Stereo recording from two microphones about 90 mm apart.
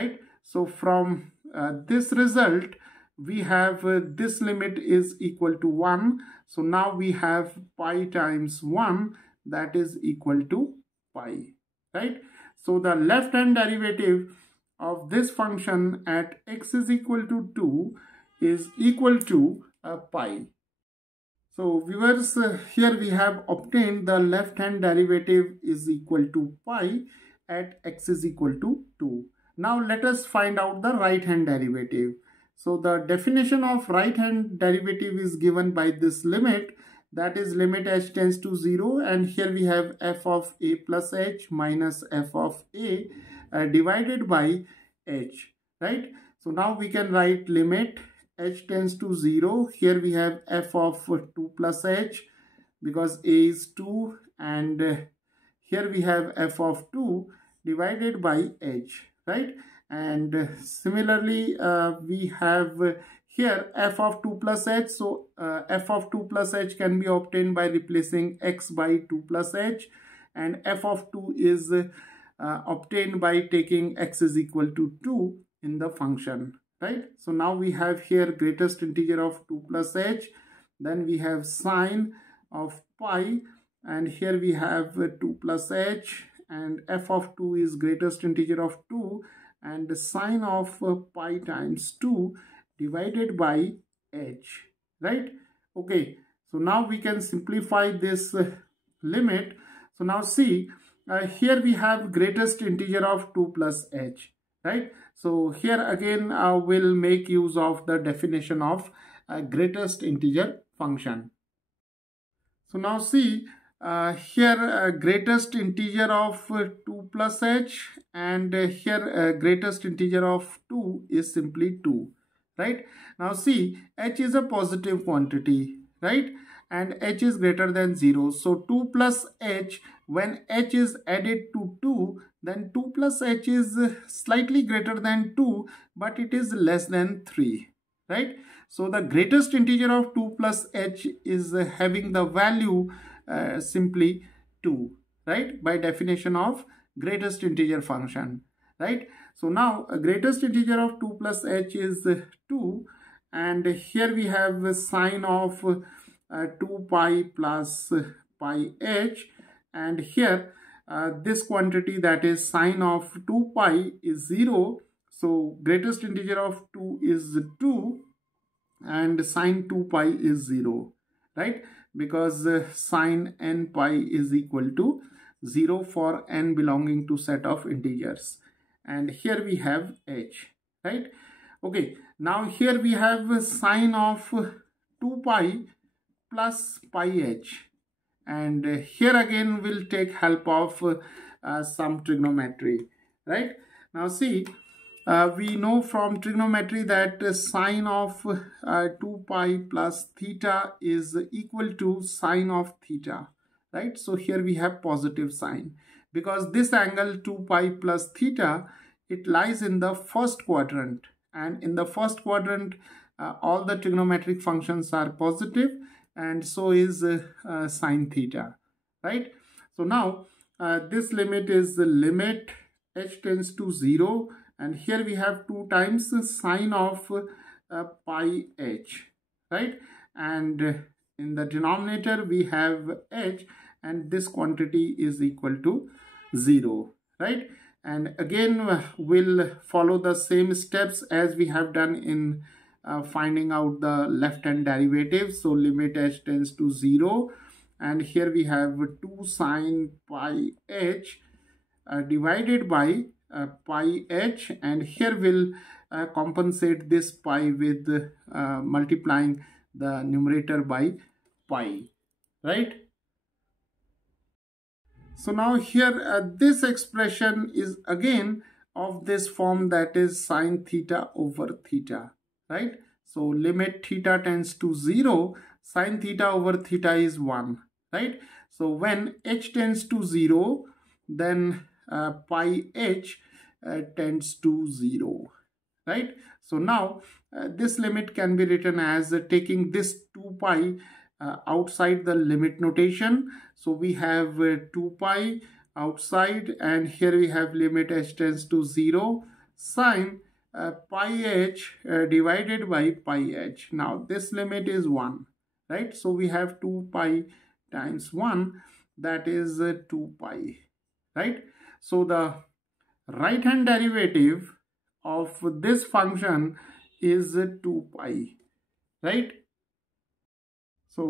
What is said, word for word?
right? So from uh, this result, we have uh, this limit is equal to one. So now we have pi times one, that is equal to pi, right? So the left hand derivative of this function at x is equal to two is equal to uh, pi. So viewers, uh, here we have obtained the left hand derivative is equal to pi at x is equal to two. Now let us find out the right hand derivative. So the definition of right hand derivative is given by this limit, that is limit h tends to zero, and here we have f of a plus h minus f of a uh, divided by h, right? So now we can write limit h tends to zero. Here we have f of two plus h because a is two, and uh, here we have f of two divided by h, right? And uh, similarly uh, we have uh, here f of two plus h. So uh, f of two plus h can be obtained by replacing x by two plus h, and f of two is uh, uh, obtained by taking x is equal to two in the function, right? So now we have here greatest integer of two plus h, then we have sine of pi, and here we have uh, two plus h, and f of two is greatest integer of two, and the sine of uh, pi times two divided by h, right? Okay, so now we can simplify this uh, limit. So now see, uh, here we have greatest integer of two plus h, right? So here again uh, we'll make use of the definition of uh, greatest integer function. So now see, Uh, here uh, greatest integer of uh, two plus h, and uh, here uh, greatest integer of two is simply two, right? Now see, h is a positive quantity, right? And h is greater than zero. So two plus h, when h is added to two, then two plus h is slightly greater than two, but it is less than three, right? So the greatest integer of two plus h is uh, having the value Uh, simply two, right? By definition of greatest integer function, right? So now a greatest integer of two plus h is uh, two, and here we have the sine of uh, two pi plus uh, pi h, and here uh, this quantity, that is sine of two pi, is zero. So greatest integer of two is two, and sine two pi is zero, right? Because uh, sine n pi is equal to zero for n belonging to set of integers. And here we have h, right? Okay, now here we have sine of two pi plus pi h. And uh, here again we'll take help of uh, some trigonometry, right? Now see, uh, we know from trigonometry that uh, sine of uh, two pi plus theta is equal to sine of theta, right? So here we have positive sign, because this angle two pi plus theta, it lies in the first quadrant, and in the first quadrant uh, all the trigonometric functions are positive, and so is uh, uh, sine theta, right? So now uh, this limit is the limit h tends to zero, and here we have two times sine of uh, pi h, right? And uh, in the denominator we have h, and this quantity is equal to zero, right? And again we'll follow the same steps as we have done in uh, finding out the left hand derivative. So limit h tends to zero, and here we have two sine pi h uh, divided by uh, pi h, and here we'll uh, compensate this pi with uh, multiplying the numerator by pi, right? So now here uh, this expression is again of this form, that is sine theta over theta, right? So limit theta tends to zero, sine theta over theta is one, right? So when h tends to zero, then uh, pi h uh, tends to zero, right? So now uh, this limit can be written as uh, taking this two pi uh, outside the limit notation. So we have uh, two pi outside, and here we have limit h tends to zero sine uh, pi h uh, divided by pi h. Now this limit is one, right? So we have two pi times one, that is uh, two pi, right? So the right hand derivative of this function is uh, two pi, right?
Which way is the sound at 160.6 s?
20° right (ahead or behind).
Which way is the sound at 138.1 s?
Centre (ahead or behind).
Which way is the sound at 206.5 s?
Centre (ahead or behind).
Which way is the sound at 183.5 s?
15° right (ahead or behind).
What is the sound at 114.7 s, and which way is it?
Speech, centre (ahead or behind).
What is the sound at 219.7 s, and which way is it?
Speech, 10° right (ahead or behind).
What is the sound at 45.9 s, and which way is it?
Speech, 35° right (ahead or behind).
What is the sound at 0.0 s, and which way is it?
A woman's voice, 10° right (ahead or behind).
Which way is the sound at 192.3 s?
5° left (ahead or behind).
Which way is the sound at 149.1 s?
20° right (ahead or behind).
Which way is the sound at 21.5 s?
20° right (ahead or behind).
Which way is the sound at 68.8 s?
25° right (ahead or behind).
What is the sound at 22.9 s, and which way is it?
Speech, 35° right (ahead or behind).